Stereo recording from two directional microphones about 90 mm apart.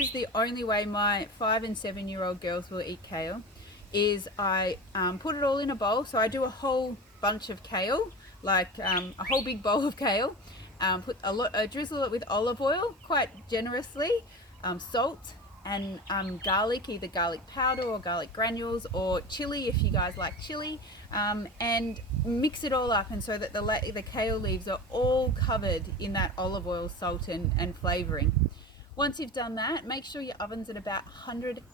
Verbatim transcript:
The only way my five and seven year old girls will eat kale is I um, put it all in a bowl. So I do a whole bunch of kale, like um, a whole big bowl of kale, um, put a lot, uh, drizzle it with olive oil quite generously, um, salt and um, garlic, either garlic powder or garlic granules or chili if you guys like chili, um, and mix it all up, and so that the, the kale leaves are all covered in that olive oil, salt and, and flavouring. Once you've done that, make sure your oven's at about one hundred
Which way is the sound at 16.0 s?
50° left (ahead or behind).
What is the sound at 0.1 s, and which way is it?
Speech, 50° left (ahead or behind).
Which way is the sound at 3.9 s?
55° left (ahead or behind).